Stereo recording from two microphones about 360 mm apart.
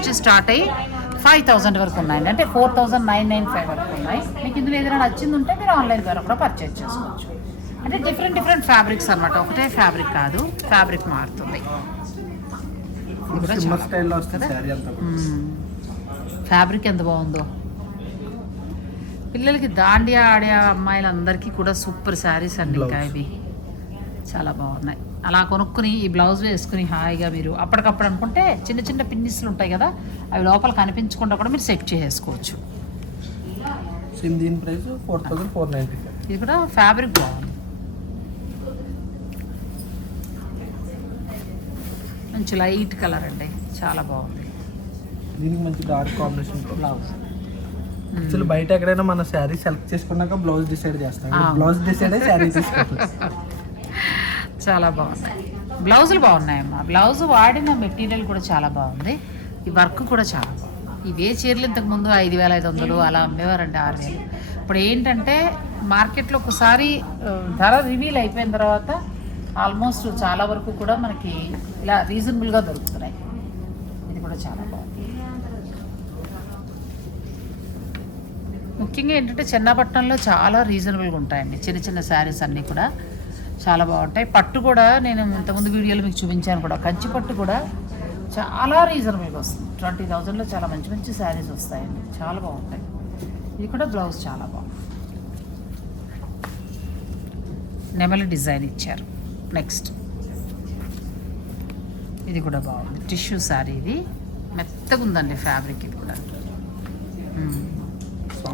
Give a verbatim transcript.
Start అయ్యి five thousand వరకు ఉన్నాయండి. అంటే four thousand nine nine five వరకు ఉన్నాయి. మీకు ఇందులో ఏదైనా నచ్చింది ఉంటే మీరు ఆన్లైన్ ద్వారా కూడా పర్చేజ్ చేసుకోవచ్చు. అంటే డిఫరెంట్ డిఫరెంట్ ఫ్యాబ్రిక్స్ అనమాట, ఒకటే ఫ్యాబ్రిక్ కాదు, ఫ్యాబ్రిక్ మారుతుంది. ఫ్యాబ్రిక్ ఎంత బాగుందో. పిల్లలకి దాండియా ఆడే అమ్మాయిలందరికీ కూడా సూపర్ శారీస్ అండి. ఇంకా ఇవి చాలా బాగున్నాయి. అలా కొనుక్కుని ఈ బ్లౌజ్ వేసుకుని హాయిగా మీరు అప్పటికప్పుడు అనుకుంటే చిన్న చిన్న పిన్నిస్లు ఉంటాయి కదా, అవి లోపల కనిపించకుండా కూడా మీరు సెట్ చేసుకోవచ్చు. ఇది కూడా ఫ్యాబ్రిక్ బాగుంది, మంచి లైట్ కలర్ అండి, చాలా బాగుంది. దీనికి మంచి డార్క్ కాంబినేషన్ బ్లౌజ్. అసలు బయట ఎక్కడైనా మన శారీ సెలెక్ట్ చేసుకున్నాక బ్లౌజ్ డిసైడ్ చేస్తాం, బ్లౌజ్ డిసైడ్ అయ్యి శారీ తీసుకుంటాం. చాలా బాగున్నాయి బ్లౌజులు, బాగున్నాయమ్మా. బ్లౌజ్ వాడిన మెటీరియల్ కూడా చాలా బాగుంది, ఈ వర్క్ కూడా చాలా బాగుంది. ఇవే చీరలు ఇంతకుముందు ఐదు వేల ఐదు వందలు అలా అమ్మేవారండి, ఆరు వేలు. ఇప్పుడు ఏంటంటే మార్కెట్లో ఒకసారి ధర రివీల్ అయిపోయిన తర్వాత ఆల్మోస్ట్ చాలా వరకు కూడా మనకి ఇలా రీజనబుల్గా దొరుకుతున్నాయి. ఇది కూడా చాలా బాగుంది. ముఖ్యంగా ఏంటంటే చెన్నపట్నంలో చాలా రీజనబుల్గా ఉంటాయండి చిన్న చిన్న శారీస్ అన్నీ కూడా చాలా బాగుంటాయి. పట్టు కూడా నేను ఇంతకుముందు వీడియోలో మీకు చూపించాను కూడా, కంచి పట్టు కూడా చాలా రీజనబుల్గా వస్తుంది. ట్వంటీ థౌజండ్లో చాలా మంచి మంచి శారీస్ వస్తాయండి, చాలా బాగుంటాయి. ఇది కూడా బ్లౌజ్ చాలా బాగుంది, నెమలి డిజైన్ ఇచ్చారు. నెక్స్ట్ ఇది కూడా బాగుంది, టిష్యూ శారీ, ఇది మెత్తగా ఉందండి ఫ్యాబ్రిక్. ఇది కూడా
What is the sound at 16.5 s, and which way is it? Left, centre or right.
A woman's voice, left.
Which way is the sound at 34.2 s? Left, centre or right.
Right.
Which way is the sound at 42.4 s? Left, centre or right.
Left.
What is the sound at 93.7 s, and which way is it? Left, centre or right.
A woman's voice, centre.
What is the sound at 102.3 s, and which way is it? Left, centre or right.
A woman's voice, left.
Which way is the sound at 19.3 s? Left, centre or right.
Left.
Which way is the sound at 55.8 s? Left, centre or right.
Left.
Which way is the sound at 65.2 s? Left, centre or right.
Left.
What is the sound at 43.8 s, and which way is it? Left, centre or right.
A man's voice, left.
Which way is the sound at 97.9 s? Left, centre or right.
Left.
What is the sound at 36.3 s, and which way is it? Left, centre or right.
A woman's voice, left.